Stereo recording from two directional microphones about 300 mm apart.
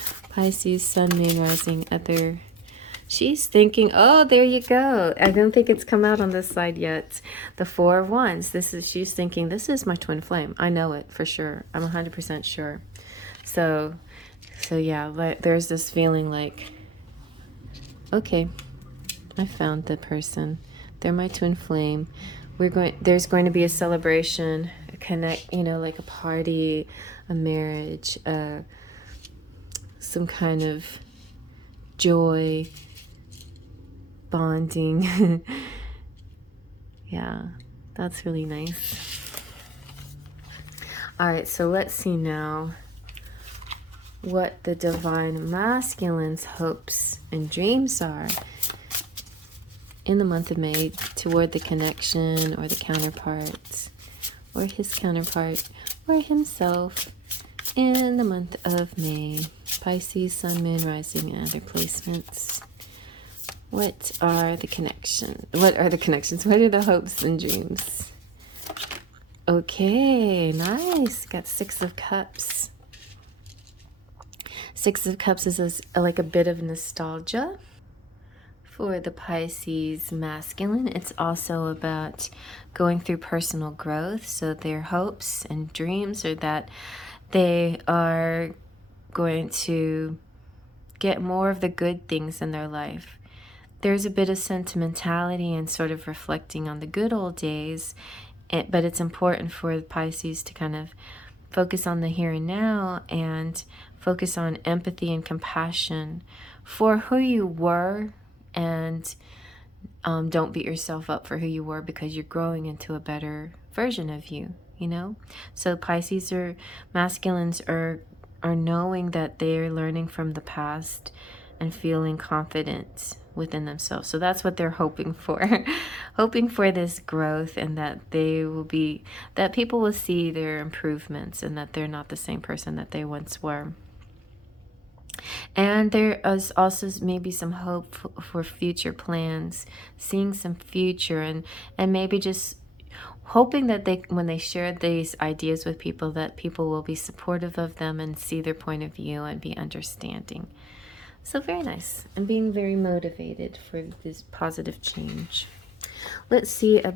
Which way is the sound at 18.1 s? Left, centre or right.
Centre.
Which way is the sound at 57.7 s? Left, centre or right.
Centre.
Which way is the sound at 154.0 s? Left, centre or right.
Centre.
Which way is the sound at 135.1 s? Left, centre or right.
Centre.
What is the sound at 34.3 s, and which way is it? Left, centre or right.
A woman's voice, centre.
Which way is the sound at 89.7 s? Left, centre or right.
Centre.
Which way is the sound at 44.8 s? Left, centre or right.
Centre.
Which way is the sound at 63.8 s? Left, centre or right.
Centre.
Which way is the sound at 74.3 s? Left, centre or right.
Centre.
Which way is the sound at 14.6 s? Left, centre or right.
Centre.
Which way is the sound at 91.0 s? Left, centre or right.
Centre.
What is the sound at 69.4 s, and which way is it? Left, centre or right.
Speech, centre.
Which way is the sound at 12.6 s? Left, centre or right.
Centre.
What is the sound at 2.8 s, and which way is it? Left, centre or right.
Speech, right.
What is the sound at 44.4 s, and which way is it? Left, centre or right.
A woman's voice, centre.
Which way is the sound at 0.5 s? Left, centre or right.
Centre.